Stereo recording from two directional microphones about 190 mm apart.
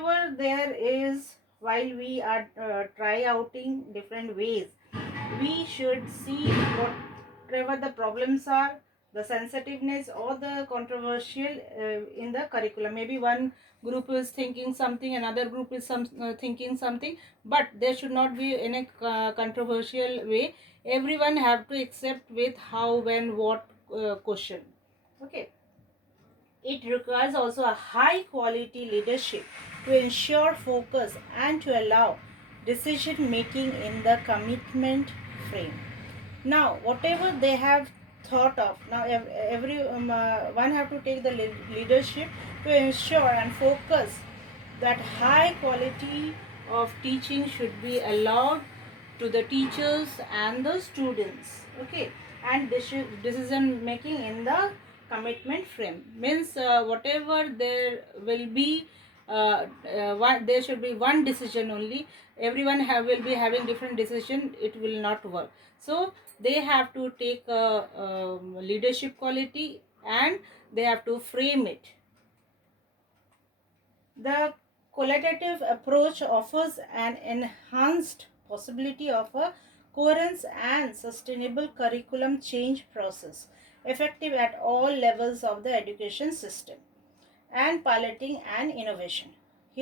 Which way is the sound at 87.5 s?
40° right (ahead or behind).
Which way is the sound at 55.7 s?
30° right (ahead or behind).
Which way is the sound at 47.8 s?
25° right (ahead or behind).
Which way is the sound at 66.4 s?
25° right (ahead or behind).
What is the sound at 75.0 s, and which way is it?
Speech, 35° right (ahead or behind).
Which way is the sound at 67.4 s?
25° right (ahead or behind).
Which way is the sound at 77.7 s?
40° right (ahead or behind).